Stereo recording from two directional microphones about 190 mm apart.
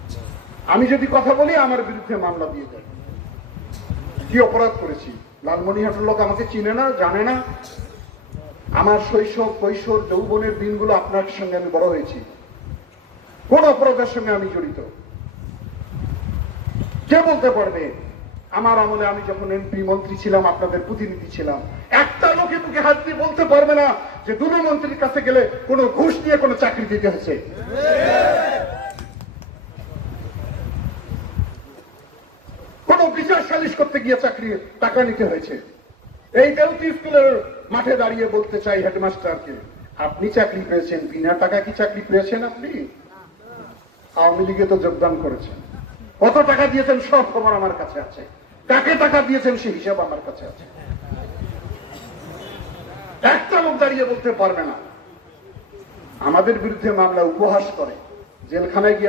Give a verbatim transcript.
আমি যদি কথা বলি আমার বিরুদ্ধে মামলা দিয়ে দেয়। কি অপরাধ করেছি? লালমনিরহাটের লোক আমাকে চিনে না, জানে না। আমার শৈশব কৈশোর যৌবনের দিনগুলো আপনার সঙ্গে আমি বড় হয়েছি। কোন অপরাধের সঙ্গে আমি জড়িত? কে বলতে পারবে? আমার আমলে আমি যখন এমপি মন্ত্রী ছিলাম, আপনাদের প্রতিনিধি ছিলাম, একটা লোকে বুকে হাত দিয়ে বলতে পারবে না যে দুটো মন্ত্রীর কাছে গেলে কোনো ঘুষ দিয়ে কোনো চাকরি দিতে হচ্ছে। কোন বিচার সালিশ করতে গিয়ে চাকরি টাকা নিতে হয়েছে। এই দেউতি স্কুলের মাঠে দাঁড়িয়ে বলতে চাই হেডমাস্টারকে, আপনি চাকরি পেয়েছেন, বিনা টাকা কি চাকরি পেয়েছেন? আপনি আওয়ামী লীগে তো যোগদান করেছেন, কত টাকা দিয়েছেন সব খবর আমার কাছে আছে, কাকে টাকা দিয়েছেন সেই হিসাব আমার কাছে আছে। একটা লোক দাঁড়িয়ে বলতে পারবে না। আমাদের বিরুদ্ধে মামলা উপহাস করে, জেলখানায় গিয়ে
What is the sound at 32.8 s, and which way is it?
Dog, 60° right (ahead or behind).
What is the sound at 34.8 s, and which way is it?
A man's voice, 55° right (ahead or behind).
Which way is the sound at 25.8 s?
55° right (ahead or behind).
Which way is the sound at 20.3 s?
55° right (ahead or behind).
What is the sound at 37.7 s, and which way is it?
A man's voice, 55° right (ahead or behind).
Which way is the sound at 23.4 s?
55° right (ahead or behind).